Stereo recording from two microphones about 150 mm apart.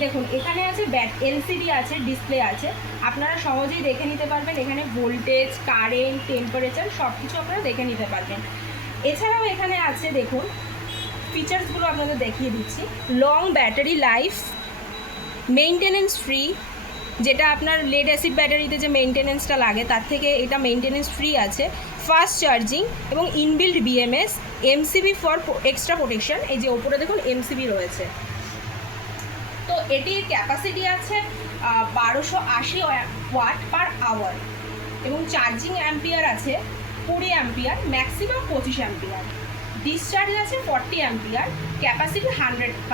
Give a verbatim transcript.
দেখুন এখানে আছে ব্যাট এলসিডি আছে, ডিসপ্লে আছে, আপনারা সহজেই দেখে নিতে পারবেন। এখানে ভোল্টেজ, কারেন্ট, টেম্পারেচার সব কিছু আপনারা দেখে নিতে পারবেন। এছাড়াও এখানে আছে দেখুন ফিচার্সগুলো আপনাদের দেখিয়ে দিচ্ছি। Long battery life, maintenance free, যেটা আপনার লেড অ্যাসিড ব্যাটারিতে যে মেইনটেনেন্সটা লাগে তার থেকে এটা মেইনটেনেন্স ফ্রি আছে। ফাস্ট চার্জিং এবং inbuilt BMS, MCB for extra protection, এই যে ওপরে দেখুন এমসিবি রয়েছে। তো এটির ক্যাপাসিটি আছে বারোশো আশি ওয়াট পার আওয়ার এবং চার্জিং অ্যাম্পিয়ার আছে কুড়ি অ্যাম্পিয়ার, ম্যাক্সিমাম পঁচিশ অ্যাম্পিয়ার। ডিসচার্জ আছে ফর্টি অ্যাম্পিয়ার, ক্যাপাসিটি হান্ড্রেড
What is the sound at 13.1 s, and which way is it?
A woman's voice, 90° left.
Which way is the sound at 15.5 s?
80° left.